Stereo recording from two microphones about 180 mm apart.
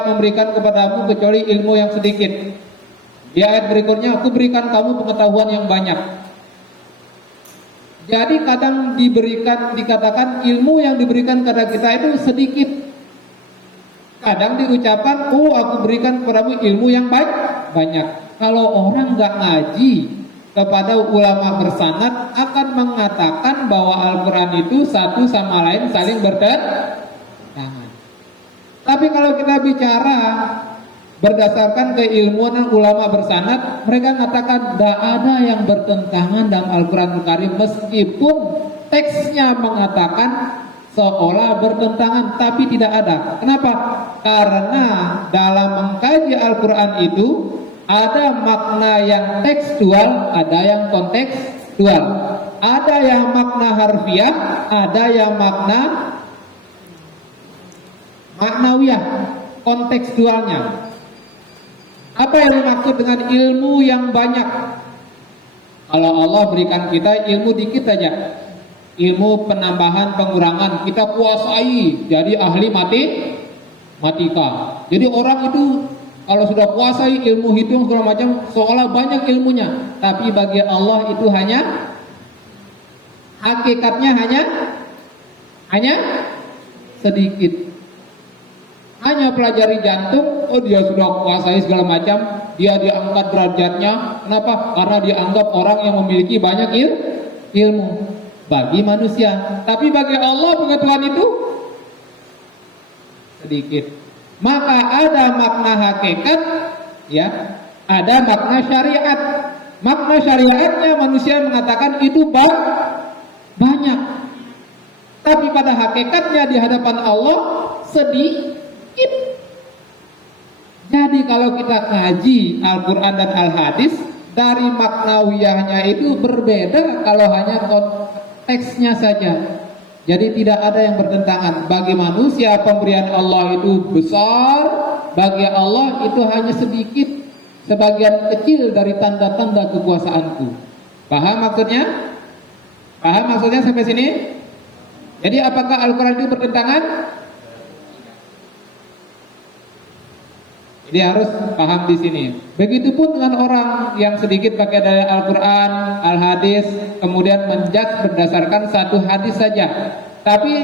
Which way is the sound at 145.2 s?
65° left (ahead or behind).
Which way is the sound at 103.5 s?
80° left.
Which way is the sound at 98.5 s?
75° left (ahead or behind).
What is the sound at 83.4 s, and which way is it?
A man's voice, 75° left (ahead or behind).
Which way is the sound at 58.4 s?
65° left (ahead or behind).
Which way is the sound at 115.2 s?
70° left (ahead or behind).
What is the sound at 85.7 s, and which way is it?
A man's voice, 70° left (ahead or behind).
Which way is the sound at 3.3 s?
70° left (ahead or behind).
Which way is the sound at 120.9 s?
75° left (ahead or behind).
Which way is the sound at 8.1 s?
70° left (ahead or behind).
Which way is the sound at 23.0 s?
70° left (ahead or behind).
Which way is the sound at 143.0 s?
65° left (ahead or behind).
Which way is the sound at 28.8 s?
70° left (ahead or behind).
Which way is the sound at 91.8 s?
75° left (ahead or behind).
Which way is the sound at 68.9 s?
70° left (ahead or behind).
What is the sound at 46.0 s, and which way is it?
A man's voice, 70° left (ahead or behind).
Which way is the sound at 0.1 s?
70° left (ahead or behind).